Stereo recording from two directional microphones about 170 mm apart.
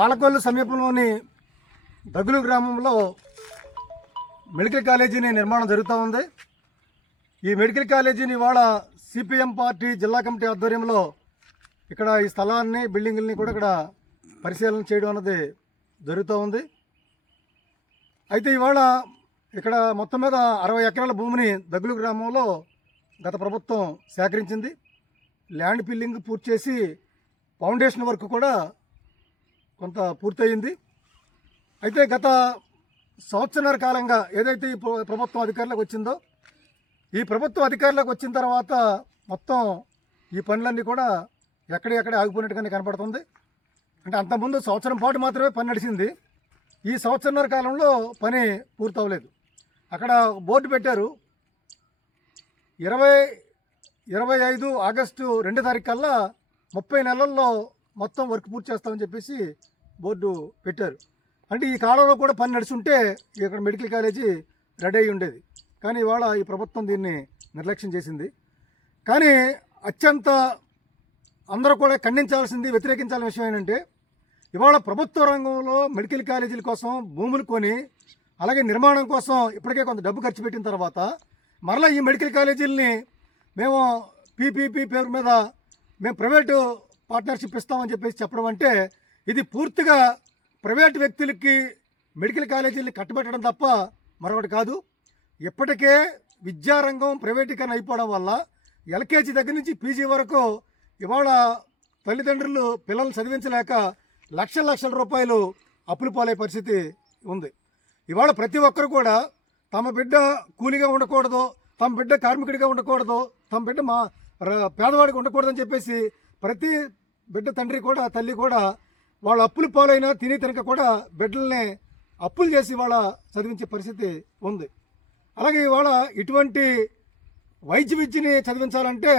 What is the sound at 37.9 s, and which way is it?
Speech, 25° left (ahead or behind).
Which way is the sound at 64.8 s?
30° left (ahead or behind).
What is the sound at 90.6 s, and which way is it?
A man's voice, 35° left (ahead or behind).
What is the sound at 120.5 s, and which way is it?
A man's voice, 35° left (ahead or behind).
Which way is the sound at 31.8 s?
35° left (ahead or behind).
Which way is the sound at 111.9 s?
35° left (ahead or behind).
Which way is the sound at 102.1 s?
40° left (ahead or behind).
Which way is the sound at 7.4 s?
35° left (ahead or behind).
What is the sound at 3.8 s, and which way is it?
Music, 30° right (ahead or behind).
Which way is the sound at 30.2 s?
35° left (ahead or behind).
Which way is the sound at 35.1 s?
5° left (ahead or behind).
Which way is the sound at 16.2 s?
30° left (ahead or behind).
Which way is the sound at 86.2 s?
35° left (ahead or behind).